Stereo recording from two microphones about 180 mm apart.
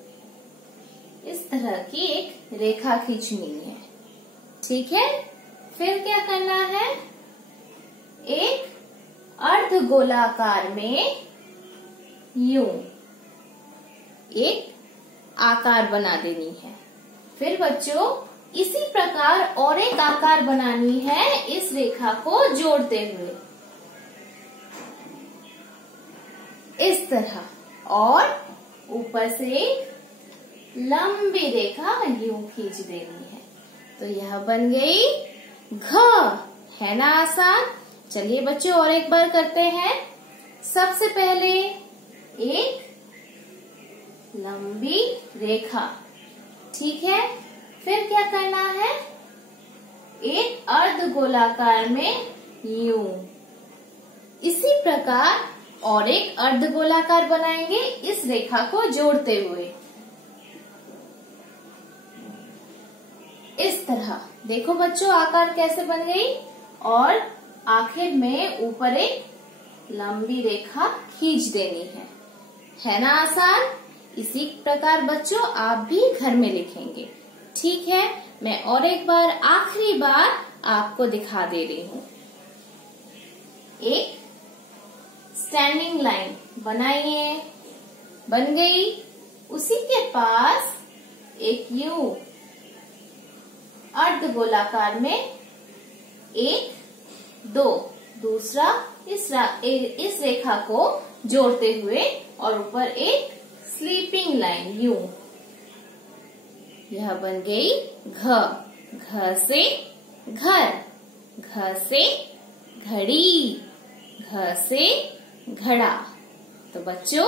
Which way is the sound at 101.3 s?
15° left (ahead or behind).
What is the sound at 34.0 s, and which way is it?
A woman's voice, 20° left (ahead or behind).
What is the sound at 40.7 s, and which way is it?
A woman's voice, 20° left (ahead or behind).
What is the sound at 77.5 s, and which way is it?
A child's voice, 25° left (ahead or behind).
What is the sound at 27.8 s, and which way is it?
Speech, 15° left (ahead or behind).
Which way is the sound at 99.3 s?
10° left (ahead or behind).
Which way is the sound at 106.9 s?
25° left (ahead or behind).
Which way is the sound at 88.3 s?
20° left (ahead or behind).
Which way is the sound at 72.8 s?
20° left (ahead or behind).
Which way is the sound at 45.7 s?
20° left (ahead or behind).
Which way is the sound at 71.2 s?
20° left (ahead or behind).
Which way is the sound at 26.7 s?
15° left (ahead or behind).